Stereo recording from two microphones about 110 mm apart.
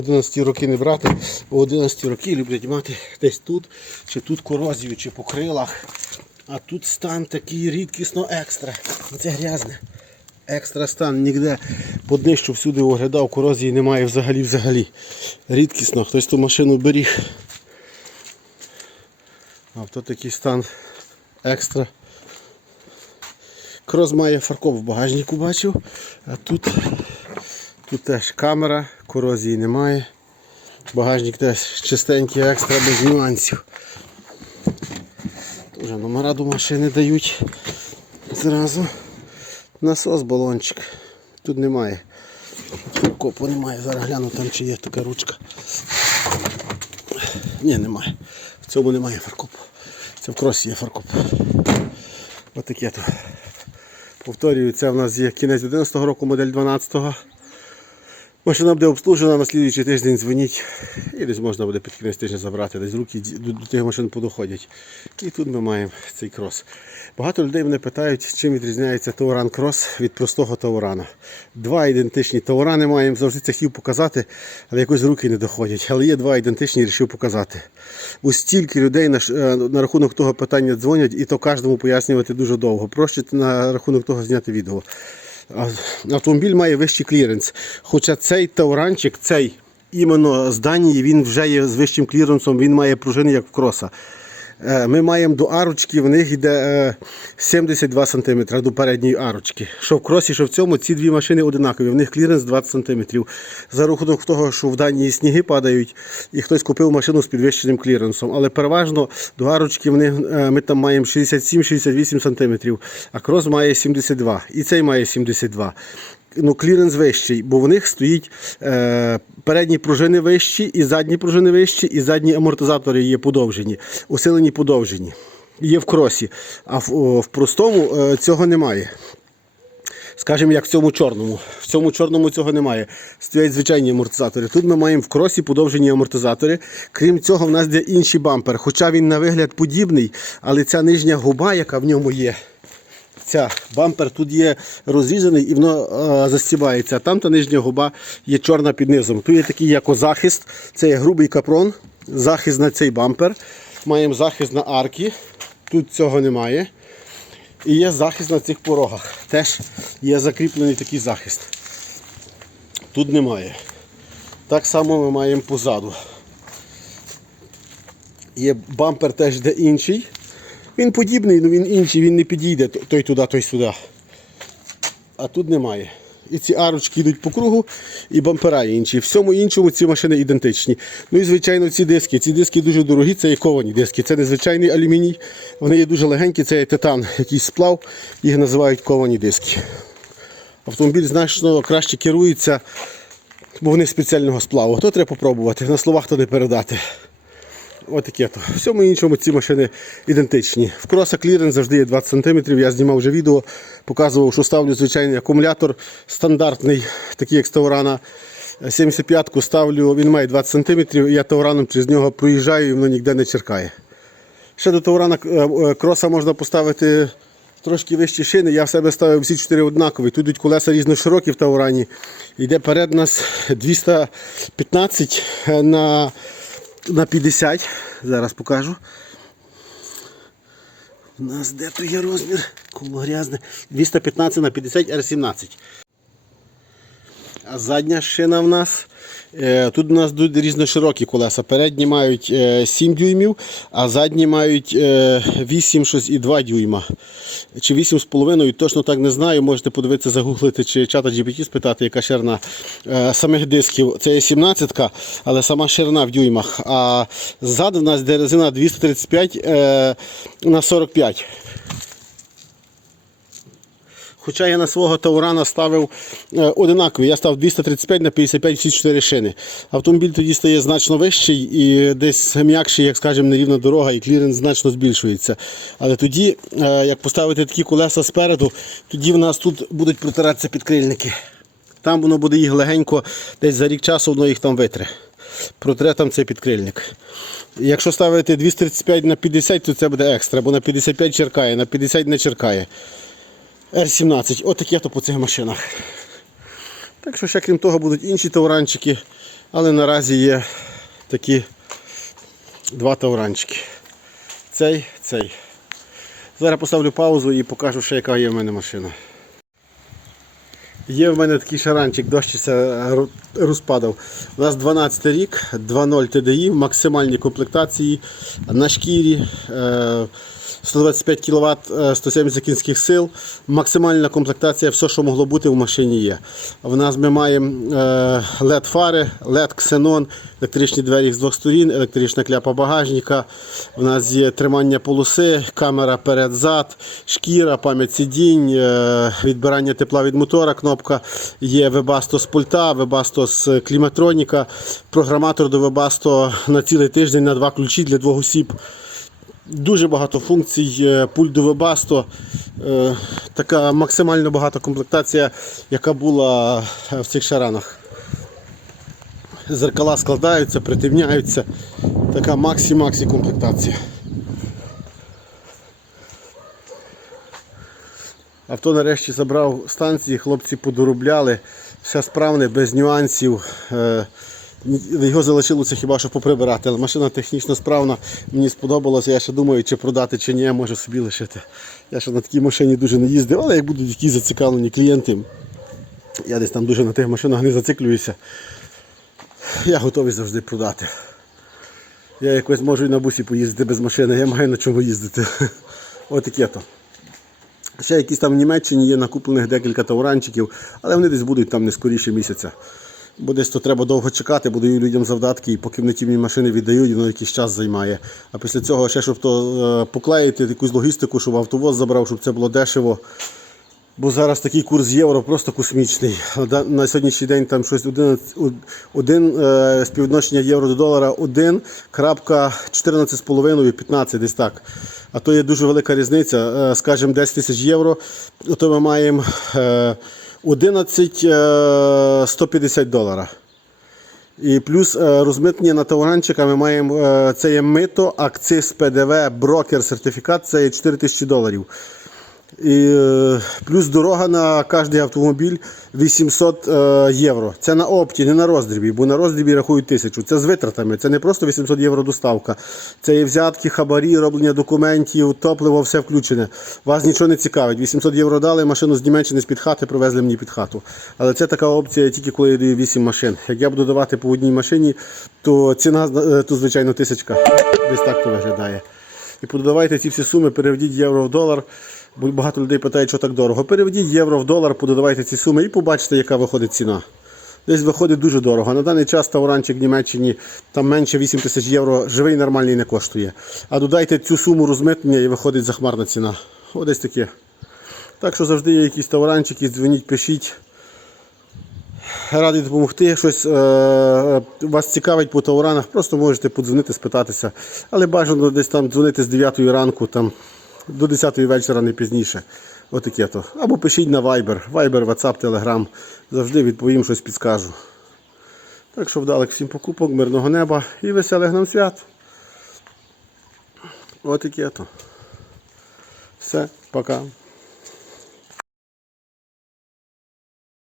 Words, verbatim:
одинадцяті роки не брати, бо одинадцяті роки люблять мати десь тут, чи тут корозію, чи по крилах. А тут стан такий рідкісно екстра. Це грязне. Екстра стан, ніде по днищу всюди оглядав, корозії немає взагалі-взагалі. Рідкісно, хтось ту машину беріг. А то такий стан екстра. Кроз має фаркоп в багажнику, бачив. А тут, тут теж камера, корозії немає. Багажник теж чистенький, екстра, без нюансів. Тоже номера до машини дають зразу. Насос, балончик. Тут немає. Фаркопу немає. Зараз гляну там чи є така ручка. Ні, немає. В цьому немає фаркопу. Це в кросі є фаркоп. Ось таке то. Повторюю, це в нас є кінець одинадцятого року, модель дванадцятого. Машина буде обслужена, на слідуючий тиждень дзвоніть. І десь можна буде під кінець тижня забрати, десь руки до тих машин подоходять. І тут ми маємо цей крос. Багато людей мене питають, чим відрізняється Тауран Крос від простого Таурана. Два ідентичні Таурани маємо, завжди це хотів показати, але якось руки не доходять. Але є два ідентичні, вирішив показати. Бо стільки людей на, на рахунок того питання дзвонять, і то кожному пояснювати дуже довго. Проще на рахунок того зняти відео. Автомобіль має вищий кліренс. Хоча цей Тауранчик, цей іменно з Данії, він вже є з вищим кліренсом, він має пружини як в кроса. Ми маємо до арочки, в них йде сімдесят два сантиметри до передньої арочки. Що в кросі, що в цьому, ці дві машини одинакові, в них кліренс двадцять сантиметрів. За рахунок того, що в Данії сніги падають, і хтось купив машину з підвищеним кліренсом. Але переважно до арочки в них, ми там маємо шістдесят сім шістдесят вісім сантиметрів, а крос має сімдесят два, і цей має сімдесят два. Ну, кліренс вищий, бо в них стоїть е, передні пружини вищі, і задні пружини вищі, і задні амортизатори є подовжені, усилені подовжені. Є в кросі, а в, о, в простому е, цього немає. Скажімо, як в цьому чорному. В цьому чорному цього немає. Стоять звичайні амортизатори. Тут ми маємо в кросі подовжені амортизатори. Крім цього, в нас є інший бампер. Хоча він на вигляд подібний, але ця нижня губа, яка в ньому є, ця бампер тут є розрізаний і воно е, застібається. Там та нижня губа є чорна під низом. Тут є такий як захист. Це є грубий капрон. Захист на цей бампер. Маємо захист на арки. Тут цього немає. І є захист на цих порогах. Теж є закріплений такий захист. Тут немає. Так само ми маємо позаду. Є бампер теж де інший. Він подібний, але він інший, він не підійде той туди, той сюди. А тут немає. І ці арочки йдуть по кругу, і бампера інші. Всьому іншому ці машини ідентичні. Ну і, звичайно, ці диски. Ці диски дуже дорогі, це є ковані диски. Це не звичайний алюміній. Вони є дуже легенькі, це є титан, якийсь сплав. Їх називають ковані диски. Автомобіль значно краще керується, бо вони спеціального сплаву. То треба попробувати, на словах то не передати. Ось таке то. Всьому іншому ці машини ідентичні. В кроса кліренс завжди є двадцять сантиметрів. Я знімав вже відео, показував, що ставлю звичайний акумулятор стандартний, такий як з Таурана. сімдесят п'ятку ставлю, він має двадцять сантиметрів, і я Таураном через нього проїжджаю, і воно ніде не черкає. Ще до Таурана кроса можна поставити трошки вищі шини. Я в себе ставив всі чотири однакові. Тут йдуть колеса різноширокі в Таурані. Йде перед нас двісті п'ятнадцять на... на п'ятдесят, зараз покажу. У нас де то є розмір, коло грязне, двісті п'ятнадцять на п'ятдесят ар сімнадцять. А задня шина в нас, тут у нас йдуть різноширокі колеса. Передні мають сім дюймів, а задні мають вісім і два дюйма. Чи вісім з половиною, точно так не знаю. Можете подивитися, загуглити, чи чата джі пі ті спитати, яка ширина самих дисків. Це є сімнадцятка, але сама ширина в дюймах. А ззаду в нас йде резина двісті тридцять п'ять на сорок п'ять. Хоча я на свого Таурана ставив одинаковий, я ставив двісті тридцять п'ять на п'ятдесят п'ять всі чотири шини. Автомобіль тоді стає значно вищий і десь м'якший, як скажемо, нерівна дорога, і кліренс значно збільшується. Але тоді, як поставити такі колеса спереду, тоді в нас тут будуть протиратися підкрильники. Там воно буде їх легенько, десь за рік часу воно їх там витре. Протре там цей підкрильник. Якщо ставити двісті тридцять п'ять на п'ятдесят, то це буде екстра, бо на п'ятдесят п'ять черкає, на п'ятдесят не черкає. Р сімнадцять. Ось таке то по цих машинах. Так що ще крім того будуть інші тауранчики, але наразі є такі два тауранчики. Цей, цей. Зараз поставлю паузу і покажу ще, яка є в мене машина. Є в мене такий шаранчик, дощиця розпадав. У нас дванадцятий рік, два нуль Т Д І в максимальній комплектації, на шкірі, сто двадцять п'ять кіловат, сто сімдесят кінських сил. Максимальна комплектація, все, що могло бути в машині є. В нас ми маємо лед фари, лед ксенон, електричні двері з двох сторін, електрична кляпа багажника. У нас є тримання полоси, камера перед-зад, шкіра, пам'ять сидінь, відбирання тепла від мотора, кнопка. Є Webasto з пульта, Webasto з кліматроніка, програматор до Webasto на цілий тиждень на два ключі для двох осіб. Дуже багато функцій, пульт до Webasto, така максимально багата комплектація, яка була в цих шаранах. Зеркала складаються, притемняються, така максі-максі комплектація. Авто нарешті забрав станції, хлопці подоробляли, все справне, без нюансів. Його залишилося хіба що поприбирати, але машина технічно справна, мені сподобалося, я ще думаю, чи продати, чи ні, можу собі лишити. Я ще на такій машині дуже не їздив, але як будуть якісь зацікавлені клієнти, я десь там дуже на тих машинах не зациклююся, я готовий завжди продати. Я якось можу і на бусі поїздити без машини, я маю на чому їздити. Ось таке то. Ще якісь там в Німеччині є накуплених декілька тауранчиків, але вони десь будуть там не скоріше місяця. Бо десь то треба довго чекати, бо даю людям завдатки, і поки вони ті машини віддають, воно якийсь час займає. А після цього ще, щоб то поклеїти якусь логістику, щоб автовоз забрав, щоб це було дешево. Бо зараз такий курс євро просто космічний. На сьогоднішній день там щось один співвідношення євро до долара один крапка чотирнадцять з половиною - п'ятнадцять десь так. А то є дуже велика різниця. Скажімо, десять тисяч євро, то ми маємо одинадцять сто п'ятдесят долара. І плюс розмитнення на тауранчика ми маємо, це є мито, акциз, П Д В, брокер, сертифікат, це є чотири тисячі доларів. І плюс дорога на кожний автомобіль вісімсот євро. Це на опті, не на роздрібі, бо на роздрібі рахують тисячу. Це з витратами, це не просто вісімсот євро доставка. Це є взятки, хабарі, роблення документів, топливо, все включене. Вас нічого не цікавить. вісімсот євро дали, машину з Німеччини з-під хати привезли мені під хату. Але це така опція тільки коли я даю вісім машин. Як я буду давати по одній машині, то ціна, то звичайно тисячка. Десь так то виглядає. І подавайте ці всі суми, переведіть євро в долар. Бо багато людей питають, що так дорого. Переведіть євро в долар, подавайте ці суми і побачите, яка виходить ціна. Десь виходить дуже дорого. На даний час тауранчик в Німеччині там менше вісім тисяч євро живий, нормальний не коштує. А додайте цю суму розмитнення і виходить захмарна ціна. Ось десь таке. Так що завжди є якісь тауранчики, дзвоніть, пишіть. Радий допомогти. Щось е, вас цікавить по тауранах, просто можете подзвонити, спитатися. Але бажано десь там дзвонити з дев'ятої ранку, там, до десятої вечора, не пізніше. Отаке то. Або пишіть на Viber, Viber, WhatsApp, Telegram. Завжди відповім, щось підскажу. Так що вдалих всім покупок, мирного неба і веселих нам свят. Отаке то. Все, пока.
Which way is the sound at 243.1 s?
35° left (ahead or behind).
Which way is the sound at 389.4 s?
25° left (ahead or behind).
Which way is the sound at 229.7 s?
50° left (ahead or behind).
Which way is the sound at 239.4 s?
25° left (ahead or behind).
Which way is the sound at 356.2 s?
35° left (ahead or behind).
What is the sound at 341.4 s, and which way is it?
A man's voice, 40° left (ahead or behind).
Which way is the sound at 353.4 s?
40° left (ahead or behind).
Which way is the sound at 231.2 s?
30° left (ahead or behind).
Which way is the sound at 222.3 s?
50° left (ahead or behind).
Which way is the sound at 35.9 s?
55° left (ahead or behind).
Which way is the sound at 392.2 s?
20° left (ahead or behind).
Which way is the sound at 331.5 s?
45° left (ahead or behind).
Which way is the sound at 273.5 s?
90° left.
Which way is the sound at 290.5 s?
65° left (ahead or behind).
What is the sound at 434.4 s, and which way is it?
Speech, 30° left (ahead or behind).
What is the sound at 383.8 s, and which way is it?
Speech, 65° left (ahead or behind).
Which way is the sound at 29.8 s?
60° left (ahead or behind).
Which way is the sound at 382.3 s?
25° left (ahead or behind).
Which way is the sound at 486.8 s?
25° left (ahead or behind).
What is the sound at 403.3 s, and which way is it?
A man's voice, 40° left (ahead or behind).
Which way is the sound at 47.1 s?
90° left.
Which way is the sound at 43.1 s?
60° left (ahead or behind).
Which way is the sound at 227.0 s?
35° left (ahead or behind).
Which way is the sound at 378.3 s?
40° left (ahead or behind).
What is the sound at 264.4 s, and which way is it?
Speech, 20° left (ahead or behind).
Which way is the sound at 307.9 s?
15° left (ahead or behind).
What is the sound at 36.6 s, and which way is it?
Speech, 40° left (ahead or behind).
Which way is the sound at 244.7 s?
60° left (ahead or behind).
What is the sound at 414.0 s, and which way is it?
A man's voice, 20° left (ahead or behind).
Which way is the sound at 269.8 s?
55° left (ahead or behind).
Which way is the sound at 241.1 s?
60° left (ahead or behind).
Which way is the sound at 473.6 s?
20° left (ahead or behind).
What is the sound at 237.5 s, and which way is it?
Speech, 15° left (ahead or behind).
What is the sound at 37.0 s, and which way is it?
Speech, 55° left (ahead or behind).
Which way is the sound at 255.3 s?
65° left (ahead or behind).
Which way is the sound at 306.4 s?
20° left (ahead or behind).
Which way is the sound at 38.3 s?
35° left (ahead or behind).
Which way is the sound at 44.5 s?
90° left.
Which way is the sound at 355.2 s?
30° left (ahead or behind).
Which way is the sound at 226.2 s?
30° left (ahead or behind).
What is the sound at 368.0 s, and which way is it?
A man's voice, 15° left (ahead or behind).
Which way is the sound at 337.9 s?
45° left (ahead or behind).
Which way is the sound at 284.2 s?
40° left (ahead or behind).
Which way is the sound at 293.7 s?
65° left (ahead or behind).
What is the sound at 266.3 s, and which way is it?
A man's voice, 45° left (ahead or behind).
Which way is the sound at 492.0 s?
25° left (ahead or behind).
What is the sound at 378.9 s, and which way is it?
Speech, 40° left (ahead or behind).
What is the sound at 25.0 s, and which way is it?
Speech, 65° left (ahead or behind).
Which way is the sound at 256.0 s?
40° left (ahead or behind).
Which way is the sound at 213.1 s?
35° left (ahead or behind).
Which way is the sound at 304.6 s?
20° left (ahead or behind).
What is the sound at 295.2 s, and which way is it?
Speech, 25° left (ahead or behind).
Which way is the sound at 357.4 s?
30° left (ahead or behind).